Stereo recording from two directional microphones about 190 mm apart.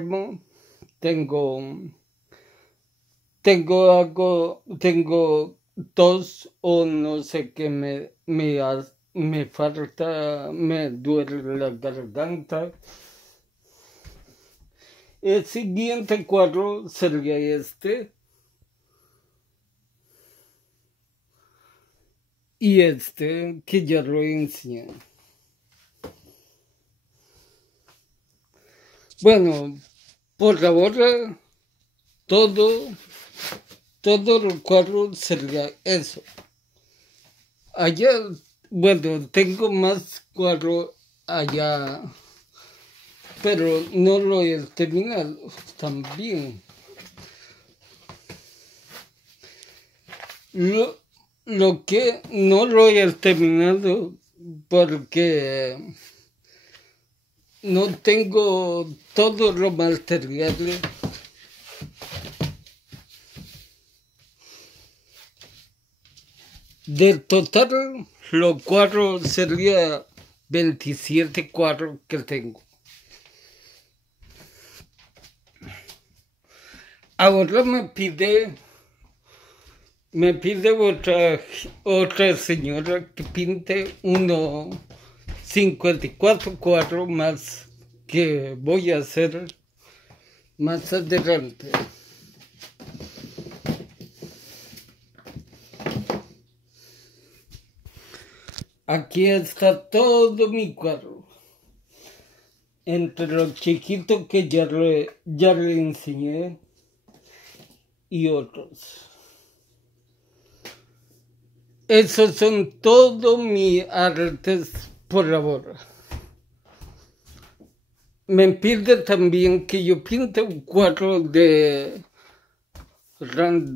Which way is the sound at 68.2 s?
Centre (ahead or behind).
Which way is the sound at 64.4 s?
40° left (ahead or behind).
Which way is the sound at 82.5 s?
5° left (ahead or behind).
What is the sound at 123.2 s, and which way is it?
Speech, 5° right (ahead or behind).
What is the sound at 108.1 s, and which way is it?
Speech, 40° left (ahead or behind).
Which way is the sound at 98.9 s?
40° left (ahead or behind).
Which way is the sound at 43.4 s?
20° left (ahead or behind).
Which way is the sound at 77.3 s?
15° right (ahead or behind).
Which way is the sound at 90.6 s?
20° left (ahead or behind).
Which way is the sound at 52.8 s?
5° left (ahead or behind).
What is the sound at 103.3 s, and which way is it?
Speech, 35° left (ahead or behind).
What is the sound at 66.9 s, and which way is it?
Speech, 40° left (ahead or behind).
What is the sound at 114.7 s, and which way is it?
Speech, 15° right (ahead or behind).